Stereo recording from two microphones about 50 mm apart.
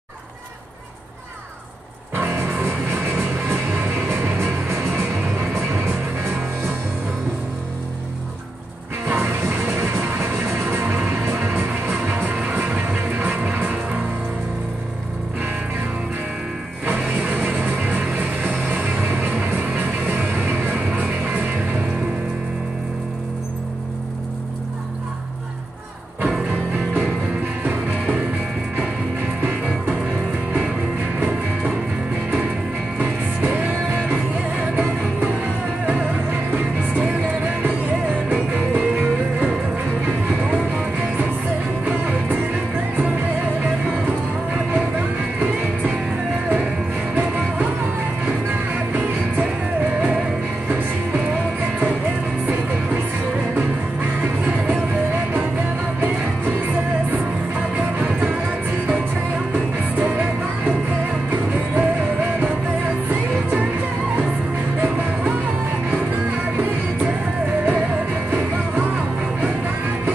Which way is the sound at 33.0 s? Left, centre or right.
Right.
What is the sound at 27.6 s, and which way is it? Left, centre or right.
Music, right.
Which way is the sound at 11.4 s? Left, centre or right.
Right.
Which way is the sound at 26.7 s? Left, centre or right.
Right.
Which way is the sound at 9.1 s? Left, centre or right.
Right.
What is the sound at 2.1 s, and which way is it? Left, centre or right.
Music, right.